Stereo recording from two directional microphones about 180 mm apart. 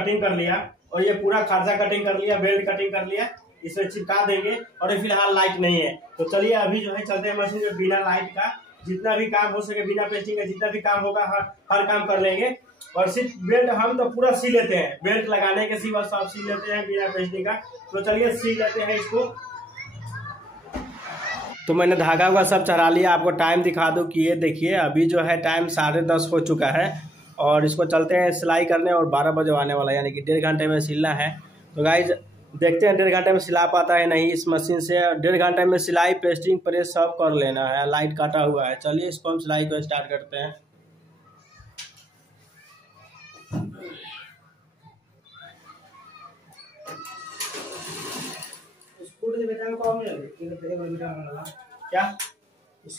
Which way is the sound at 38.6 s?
40° right (ahead or behind).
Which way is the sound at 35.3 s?
10° right (ahead or behind).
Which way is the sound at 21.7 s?
5° right (ahead or behind).